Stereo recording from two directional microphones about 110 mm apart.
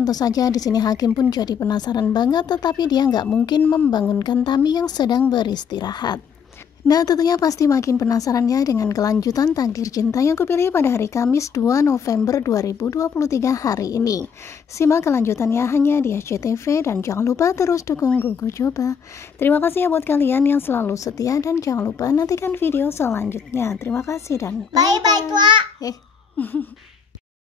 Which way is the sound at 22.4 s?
20° left (ahead or behind).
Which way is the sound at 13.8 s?
30° left (ahead or behind).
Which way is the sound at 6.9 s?
35° left (ahead or behind).